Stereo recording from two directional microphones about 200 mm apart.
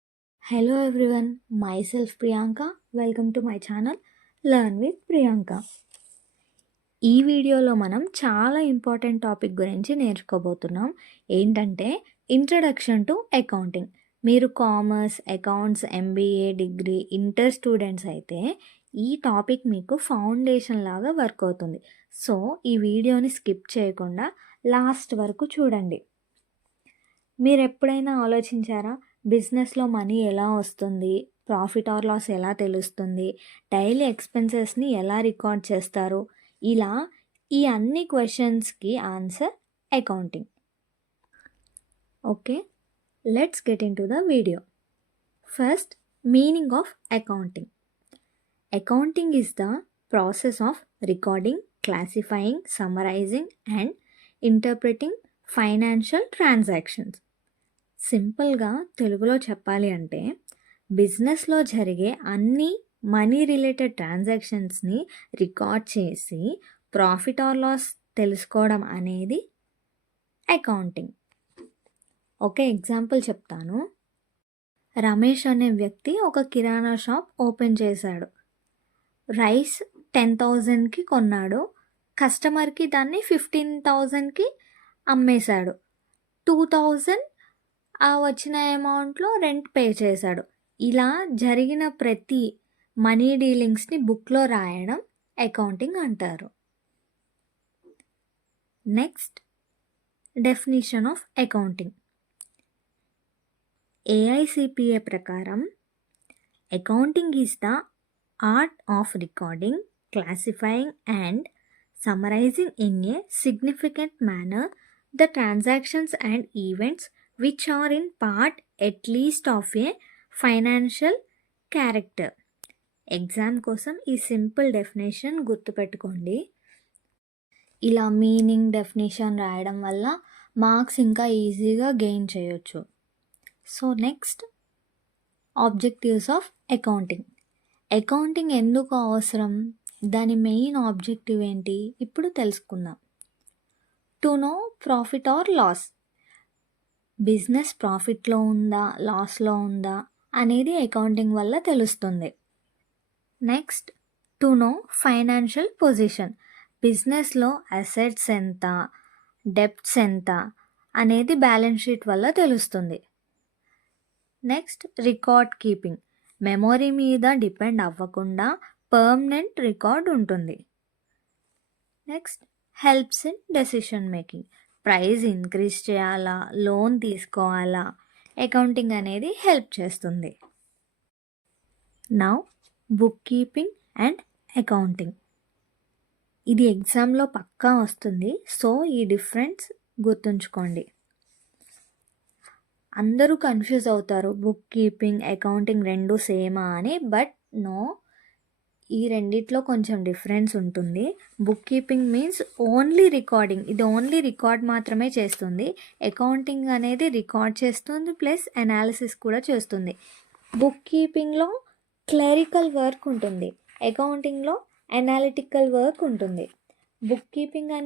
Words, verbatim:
Hello everyone, myself Priyanka. Welcome to my channel Learn with Priyanka. ఈ వీడియోలో మనం చాలా ఇంపార్టెంట్ టాపిక్ గురించి నేర్చుకోబోతున్నాం. ఏంటంటే ఇంట్రడక్షన్ టు అకౌంటింగ్. మీరు commerce, accounts, MBA, degree, inter students అయితే ఈ టాపిక్ మీకు ఫౌండేషన్ లాగా వర్క్ అవుతుంది. సో ఈ వీడియోని స్కిప్ చేయకుండా లాస్ట్ వరకు చూడండి. మీరు ఎప్పుడైనా ఆలోచించారా, బిజినెస్లో మనీ ఎలా వస్తుంది, ప్రాఫిట్ ఆర్ లాస్ ఎలా తెలుస్తుంది, డైలీ ఎక్స్పెన్సెస్ని ఎలా రికార్డ్ చేస్తారు, ఇలా ఈ అన్ని క్వశ్చన్స్కి answer accounting. Okay, let's get in to the video. First, meaning of accounting. Accounting is the process of recording, classifying, summarising and interpreting financial transactions. సింపుల్గా తెలుగులో చెప్పాలి అంటే బిజినెస్లో జరిగే అన్ని మనీ రిలేటెడ్ ట్రాన్సాక్షన్స్ని రికార్డ్ చేసి ప్రాఫిట్ ఆర్ లాస్ తెలుసుకోవడం అనేది అకౌంటింగ్. ఒక ఎగ్జాంపుల్ చెప్తాను. రమేష్ అనే వ్యక్తి ఒక కిరాణా షాప్ ఓపెన్ చేశాడు. రైస్ టెన్ థౌజండ్కి కొన్నాడు, కస్టమర్కి దాన్ని ఫిఫ్టీన్ థౌజండ్కి అమ్మేశాడు. టూ థౌజండ్ ఆ వచ్చిన అమౌంట్లో రెంట్ పే చేశాడు. ఇలా జరిగిన ప్రతి మనీ డీలింగ్స్ని బుక్లో రాయడం అకౌంటింగ్ అంటారు. Next, definition of accounting. ఏఐసిపిఏ ప్రకారం accounting is the art of recording, classifying and summarizing in a significant manner the transactions and events which are in part at least of a financial character. Exam కోసం ఈ simple definition గుర్తుపెట్టుకోండి. ఇలా meaning, definition రాయడం వల్ల marks ఇంకా ఈజీగా gain చేయొచ్చు. So next, objectives of accounting. Accounting ఎందుకు అవసరం, దాని మెయిన్ ఆబ్జెక్టివ్ ఏంటి ఇప్పుడు తెలుసుకుందాం. To know profit or loss. Business ప్రాఫిట్లో ఉందా, లాస్లో ఉందా అనేది అకౌంటింగ్ వల్ల తెలుస్తుంది. Next, to know financial position. బిజినెస్లో అసెట్స్ ఎంత, డెప్ట్స్ ఎంత అనేది బ్యాలెన్స్ షీట్ వల్ల తెలుస్తుంది. Next, record keeping. మెమొరీ మీద డిపెండ్ అవ్వకుండా పర్మనెంట్ రికార్డ్ ఉంటుంది. Next, helps in decision making. Price increase చేయాలా, లోన్ తీసుకోవాలా, అకౌంటింగ్ అనేది హెల్ప్ చేస్తుంది. Now, book keeping and accounting. ఇది ఎగ్జామ్లో పక్కా వస్తుంది. సో ఈ డిఫరెన్స్ గుర్తుంచుకోండి. అందరూ కన్ఫ్యూజ్ అవుతారు, బుక్ కీపింగ్, అకౌంటింగ్ రెండు సేమా అని. బట్ నో, ఈ రెండిట్లో కొంచెం డిఫరెన్స్ ఉంటుంది. Book keeping means only recording, ఇది ఓన్లీ రికార్డ్ మాత్రమే చేస్తుంది. అకౌంటింగ్ అనేది రికార్డ్ చేస్తుంది ప్లస్ అనాలిసిస్ కూడా చేస్తుంది. బుక్ కీపింగ్లో క్లరికల్ వర్క్ ఉంటుంది, అకౌంటింగ్లో అనాలిటికల్ వర్క్ ఉంటుంది. Book keeping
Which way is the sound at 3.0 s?
45° right (ahead or behind).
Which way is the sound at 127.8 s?
35° right (ahead or behind).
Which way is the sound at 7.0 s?
45° right (ahead or behind).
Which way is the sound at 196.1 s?
45° right (ahead or behind).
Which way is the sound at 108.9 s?
55° right (ahead or behind).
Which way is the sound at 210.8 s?
25° right (ahead or behind).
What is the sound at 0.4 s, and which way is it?
Speech, 30° right (ahead or behind).